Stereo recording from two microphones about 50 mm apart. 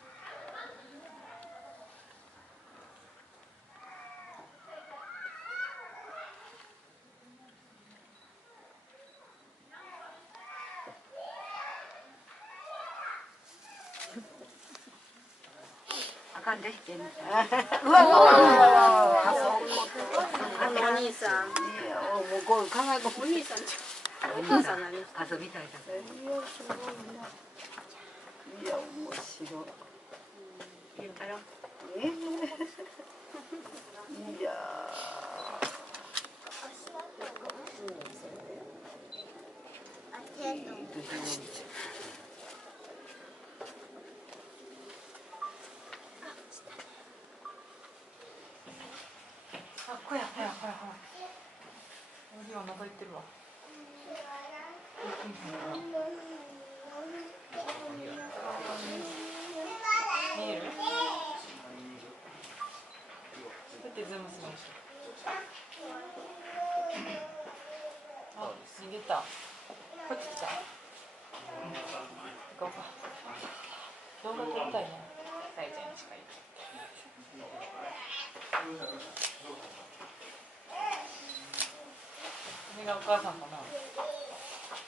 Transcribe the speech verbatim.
あかんでしてんの。うわうわうわうわ。あのお兄さん。もうこう考えお兄さん。お父さん何？遊びたいだ。いやすごいな。いや面白い。言ったら。え？いや。あ、こやこやこやこや。おりは覗いてるわ。見える？どうやってズームするんでしょう。あ、逃げた。こっち来た。行こうか。動画撮りたいね。さえちゃんに近い。これがお母さんかな。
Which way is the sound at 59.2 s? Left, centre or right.
Centre.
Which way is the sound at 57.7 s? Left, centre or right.
Centre.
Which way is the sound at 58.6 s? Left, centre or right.
Centre.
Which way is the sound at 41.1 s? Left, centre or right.
Centre.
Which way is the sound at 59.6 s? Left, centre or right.
Centre.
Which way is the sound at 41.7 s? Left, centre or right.
Centre.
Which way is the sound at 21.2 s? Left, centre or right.
Centre.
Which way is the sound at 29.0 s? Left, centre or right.
Centre.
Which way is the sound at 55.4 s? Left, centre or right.
Centre.